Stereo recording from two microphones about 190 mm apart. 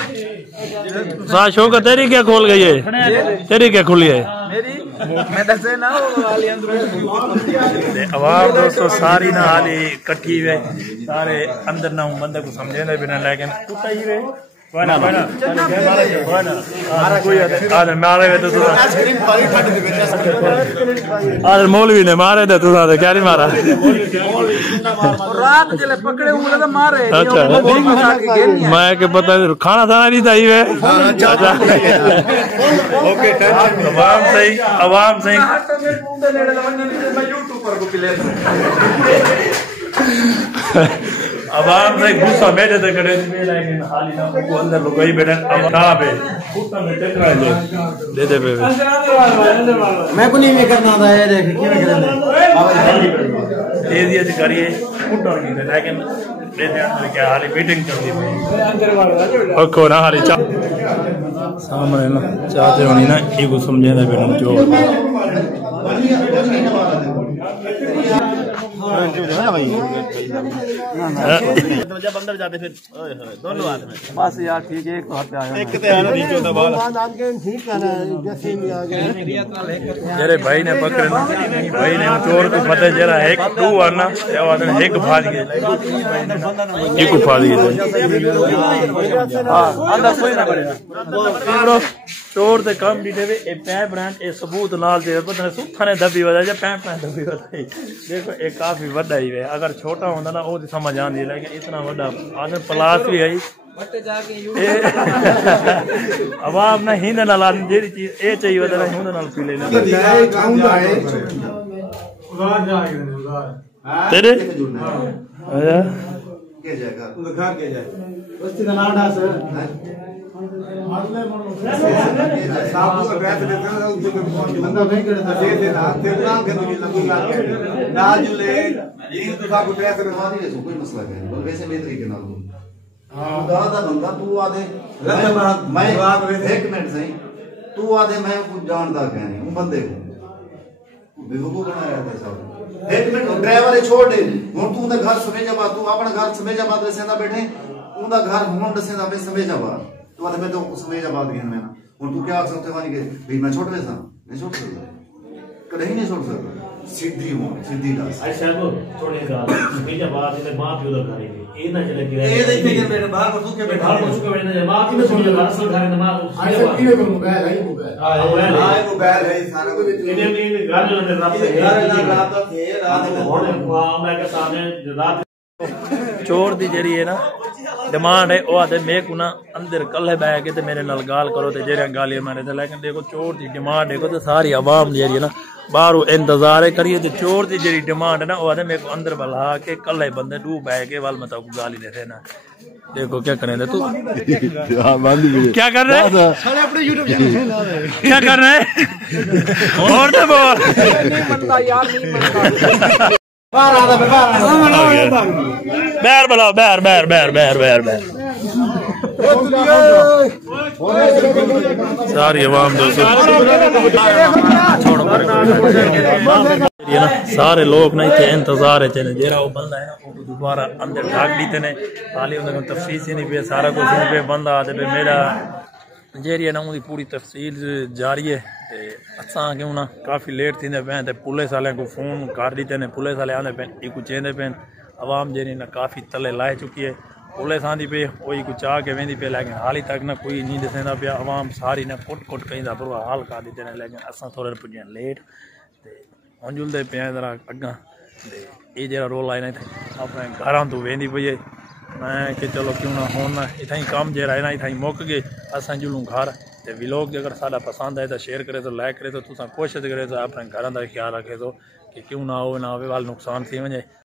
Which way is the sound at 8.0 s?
10° right (ahead or behind).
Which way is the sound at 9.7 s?
5° right (ahead or behind).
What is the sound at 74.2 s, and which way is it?
Speech, 20° left (ahead or behind).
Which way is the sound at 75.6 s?
45° right (ahead or behind).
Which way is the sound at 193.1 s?
10° left (ahead or behind).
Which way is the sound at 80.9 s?
Centre (ahead or behind).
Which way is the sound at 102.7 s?
Centre (ahead or behind).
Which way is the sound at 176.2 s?
10° left (ahead or behind).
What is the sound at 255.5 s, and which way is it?
A man's voice, centre (ahead or behind).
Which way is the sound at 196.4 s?
45° right (ahead or behind).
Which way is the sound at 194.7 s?
35° left (ahead or behind).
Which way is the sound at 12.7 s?
10° right (ahead or behind).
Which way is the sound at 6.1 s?
30° right (ahead or behind).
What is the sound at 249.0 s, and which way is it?
A man's voice, 10° right (ahead or behind).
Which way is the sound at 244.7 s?
10° right (ahead or behind).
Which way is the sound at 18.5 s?
35° right (ahead or behind).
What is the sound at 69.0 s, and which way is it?
A man's voice, 20° right (ahead or behind).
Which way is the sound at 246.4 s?
15° right (ahead or behind).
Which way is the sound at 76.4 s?
30° right (ahead or behind).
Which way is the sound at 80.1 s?
20° right (ahead or behind).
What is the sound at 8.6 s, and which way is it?
A man's voice, 25° right (ahead or behind).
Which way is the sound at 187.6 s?
Centre (ahead or behind).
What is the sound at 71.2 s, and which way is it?
A man's voice, centre (ahead or behind).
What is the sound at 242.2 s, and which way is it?
A man's voice, centre (ahead or behind).